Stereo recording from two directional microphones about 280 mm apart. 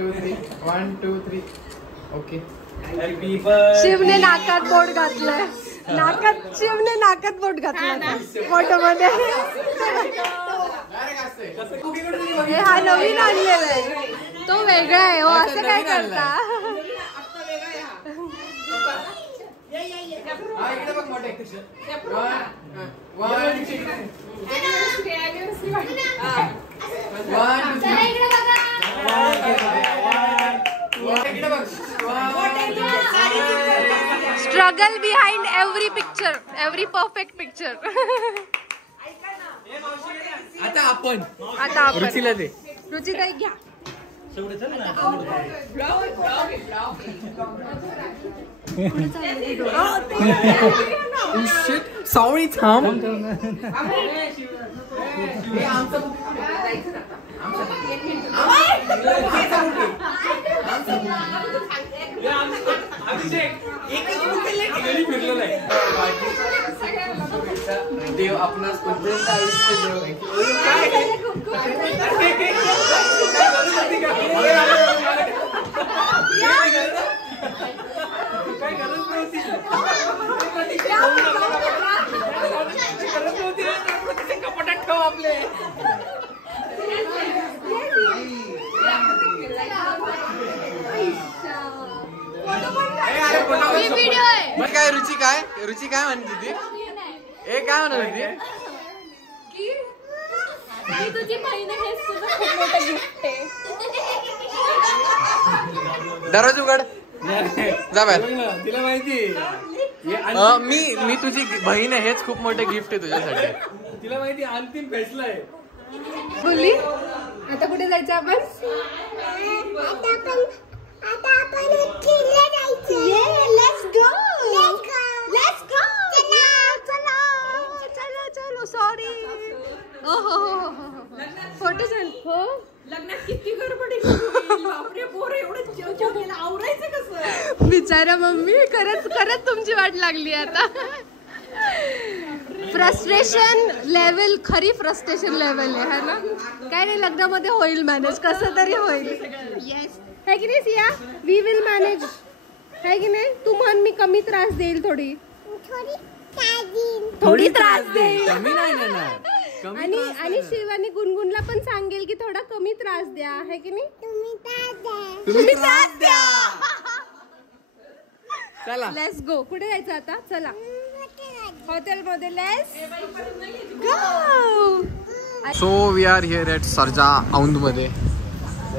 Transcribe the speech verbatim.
One two three okay. शिवने नाकात बोट घातलंय. नाकात शिवने नाकात बोट घातलं फोटो मध्ये. हा नवीन आणलेला आहे तो वेगळा आहे हो. असं काय करता. Struggle behind every picture, every perfect picture. आता आपण आता आपण रुचीला दे. रुचीताई घ्या. सावळी थांब. देव आपणास पर्यंत आयुष्य काय गरज नव्हती. कपटात ठेव आपले. काय रुची काय रुची काय म्हणते ती. ए काय म्हणत होती की तुझी बहीण हे तुझं खूप मोठं गिफ्ट आहे. दरवाजा उघड जा बाहेर. तिला माहिती मी मी तुझी बहीण आहे हेच खूप मोठे गिफ्ट आहे तुझ्यासाठी. तिला माहिती अंतिम फैसला आहे. बोलली आता कुठे जायचं आपण. आता आपण आता आपण खेळायला जायचं. ये लेट्स गो लेट्स गो. चला चला चलो. सॉरी. ओहो फोटो सेंड. हो लग्नात किती गडबड आहे. बापरे पोर एवढं जेव केलं आवरायचं कसं. बिचारा मम्मी खरंच खरंच तुमची वाट लागली आता. फ्रस्ट्रेशन लेवल खरी फ्रस्ट्रेशन लेवल आहे है ना. काय नाही लग्नामध्ये होईल मॅनेज कसं तरी होईल. येस है की नाही सिया. वी विल मॅनेज है की नाही. तू म्हण मी कमी त्रास देईल. थोडी थोडी त्रास देईल. आणि आणि शिवानी गुणगुणला पण सांगेल की थोडा कमी त्रास द्या है की नाही. तुम्ही त्रास द्या. चला लेट्स गो. कुठे जायचं आता. चला हॉटेल मध्ये. Let's go. So we R here eight Sarja Aundh मध्ये.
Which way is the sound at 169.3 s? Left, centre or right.
Left.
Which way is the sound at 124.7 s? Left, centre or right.
Left.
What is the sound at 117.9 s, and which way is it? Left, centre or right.
A child's voice, left.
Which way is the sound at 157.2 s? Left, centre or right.
Left.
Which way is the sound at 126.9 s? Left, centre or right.
Centre.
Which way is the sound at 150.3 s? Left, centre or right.
Left.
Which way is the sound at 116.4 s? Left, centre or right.
Left.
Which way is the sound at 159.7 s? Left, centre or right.
Left.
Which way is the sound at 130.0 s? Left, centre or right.
Centre.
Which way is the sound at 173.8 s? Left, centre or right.
Left.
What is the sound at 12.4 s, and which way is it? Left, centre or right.
Speech, centre.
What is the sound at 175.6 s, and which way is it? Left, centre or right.
Speech, centre.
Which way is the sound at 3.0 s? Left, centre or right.
Centre.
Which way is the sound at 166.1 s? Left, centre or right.
Centre.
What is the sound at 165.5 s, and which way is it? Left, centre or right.
A woman's voice, left.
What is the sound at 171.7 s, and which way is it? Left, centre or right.
A woman's voice, left.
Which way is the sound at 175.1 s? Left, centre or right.
Left.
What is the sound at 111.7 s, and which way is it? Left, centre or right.
Speech, centre.